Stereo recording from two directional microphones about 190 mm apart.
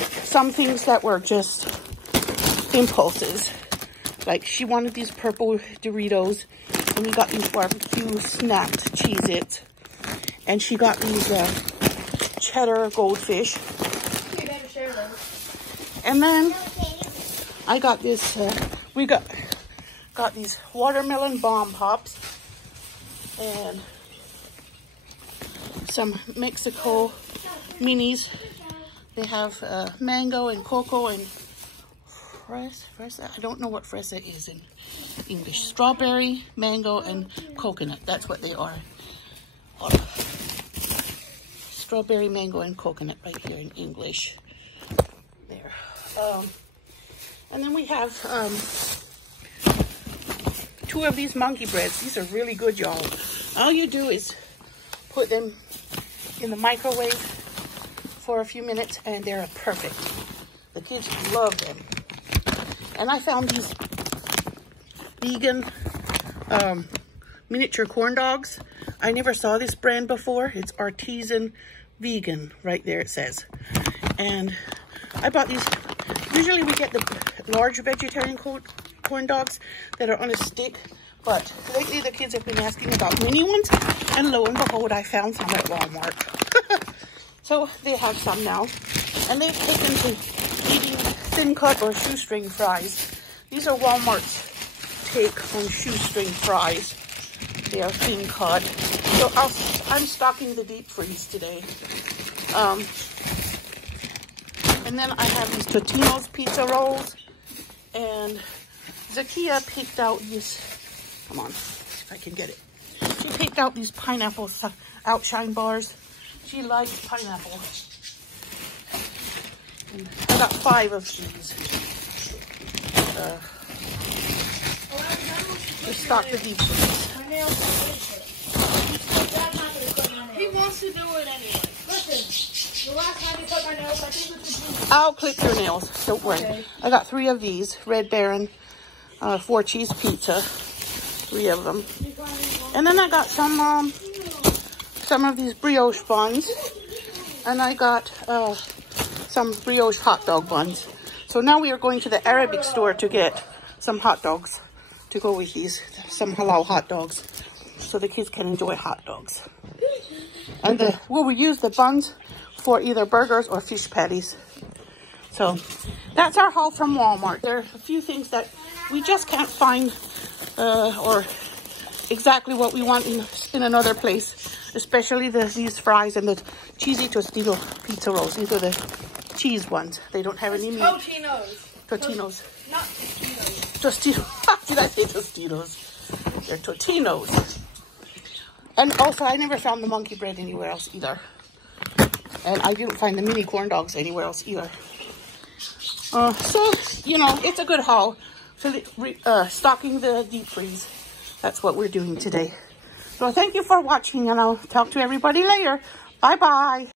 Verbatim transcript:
some things that were just impulses. Like, she wanted these purple Doritos, and we got these barbecue snapped Cheez-Its. And she got these uh, cheddar goldfish. You better share those. And then I got this, uh, we got, got these watermelon bomb pops. And some Mexico minis. They have uh, mango and cocoa and fresh, fresa. I don't know what fresa is in English. Strawberry, mango, and coconut. That's what they are. Strawberry, mango, and coconut right here in English. There. Um, and then we have um, two of these monkey breads. These are really good, y'all. All you do is put them in the microwave for a few minutes, and they're perfect. The kids love them. And I found these vegan um, miniature corn dogs. I never saw this brand before. It's Artisan Vegan, right there it says. And I bought these. Usually we get the large vegetarian corn dogs that are on a stick, but lately the kids have been asking about mini ones, and lo and behold, I found some at Walmart. So they have some now, and they've taken to eating thin cut or shoestring fries. These are Walmart's take on shoestring fries. They are thin cut. So I'll, I'm stocking the deep freeze today. Um, and then I have these Totino's pizza rolls, and Zakia picked out these. Come on, see if I can get it. She picked out these pineapple outshine bars. She likes pineapple. And I got five of these. Uh, to stock the deep freeze. He wants to do it anyway. Listen, the last time you cut my nails, I think it's the I'll clip your nails. Don't worry. Okay. I got three of these. Red Baron, uh, four cheese pizza. Three of them. And then I got some um, some of these brioche buns. And I got uh, some brioche hot dog buns. So now we are going to the Arabic store to get some hot dogs to go with these. Some halal hot dogs. So the kids can enjoy hot dogs. And the, we will use the buns for either burgers or fish patties. So that's our haul from Walmart. There are a few things that we just can't find uh, or exactly what we want in, in another place. Especially the, these fries and the cheesy Tostito pizza rolls. These are the cheese ones. They don't have any meat. Totino's. Totino's. Not Tostitos. Tostitos. Did I say Tostitos? They're Totino's. And also, I never found the monkey bread anywhere else either. And I didn't find the mini corn dogs anywhere else either. Uh, so, you know, it's a good haul. So, the, uh, stocking the deep freeze. That's what we're doing today. So, thank you for watching, and I'll talk to everybody later. Bye-bye.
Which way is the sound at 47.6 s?
35° left (ahead or behind).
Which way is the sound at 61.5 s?
50° left (ahead or behind).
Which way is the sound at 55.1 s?
20° left (ahead or behind).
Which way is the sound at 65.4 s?
20° left (ahead or behind).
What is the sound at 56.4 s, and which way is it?
Speech, 10° left (ahead or behind).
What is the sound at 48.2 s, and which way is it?
Speech, 20° left (ahead or behind).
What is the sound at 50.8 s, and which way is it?
Speech, centre (ahead or behind).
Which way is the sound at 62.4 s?
20° left (ahead or behind).